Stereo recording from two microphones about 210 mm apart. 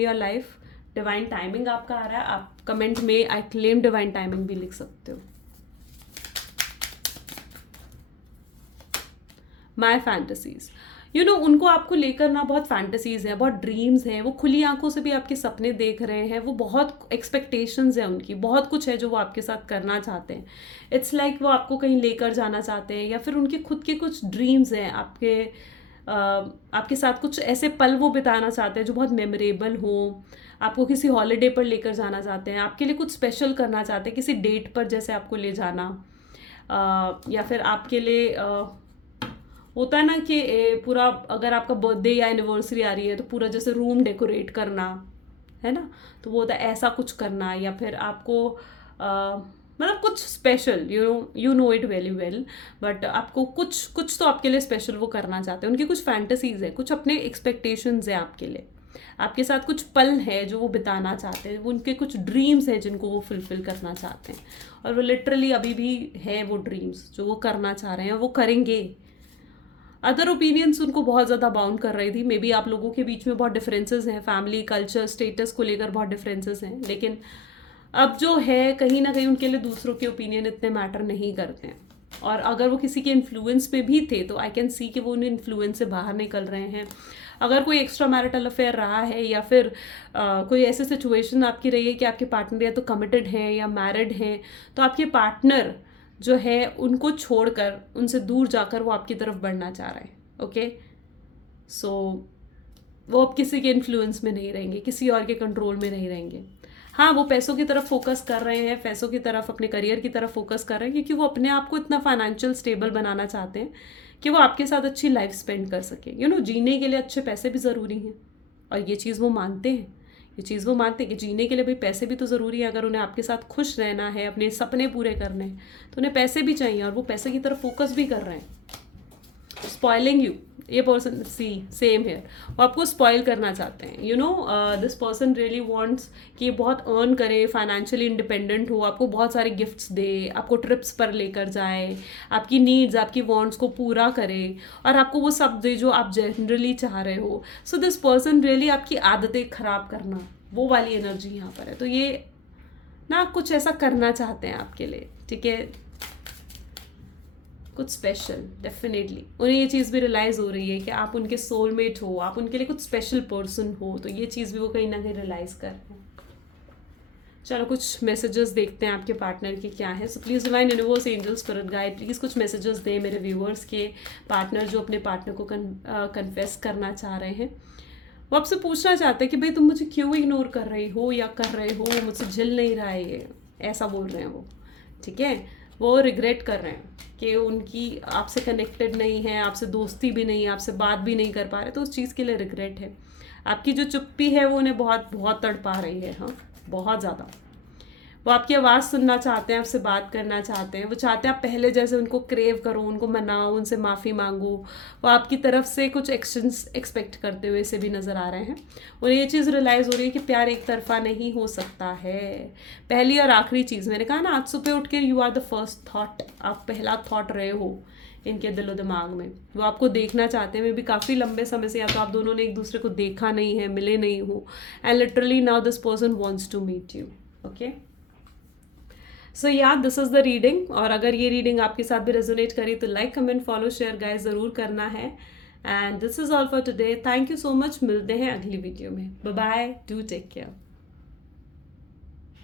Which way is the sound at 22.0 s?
55° left (ahead or behind).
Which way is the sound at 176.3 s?
60° left (ahead or behind).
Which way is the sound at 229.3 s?
50° left (ahead or behind).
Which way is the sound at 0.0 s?
50° left (ahead or behind).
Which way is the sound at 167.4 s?
55° left (ahead or behind).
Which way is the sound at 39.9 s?
60° left (ahead or behind).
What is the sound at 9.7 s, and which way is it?
A woman's voice, 55° left (ahead or behind).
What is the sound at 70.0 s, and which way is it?
Speech, 55° left (ahead or behind).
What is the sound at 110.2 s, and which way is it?
A woman's voice, 55° left (ahead or behind).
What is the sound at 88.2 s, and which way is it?
A woman's voice, 55° left (ahead or behind).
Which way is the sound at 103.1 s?
60° left (ahead or behind).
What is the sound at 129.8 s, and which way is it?
A woman's voice, 60° left (ahead or behind).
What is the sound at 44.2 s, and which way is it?
Speech, 55° left (ahead or behind).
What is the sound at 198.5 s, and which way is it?
A woman's voice, 60° left (ahead or behind).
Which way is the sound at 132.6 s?
55° left (ahead or behind).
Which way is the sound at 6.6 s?
20° left (ahead or behind).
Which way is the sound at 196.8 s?
60° left (ahead or behind).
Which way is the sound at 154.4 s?
55° left (ahead or behind).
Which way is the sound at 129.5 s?
55° left (ahead or behind).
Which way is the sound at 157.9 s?
60° left (ahead or behind).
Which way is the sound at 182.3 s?
60° left (ahead or behind).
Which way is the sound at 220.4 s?
55° left (ahead or behind).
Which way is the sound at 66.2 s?
60° left (ahead or behind).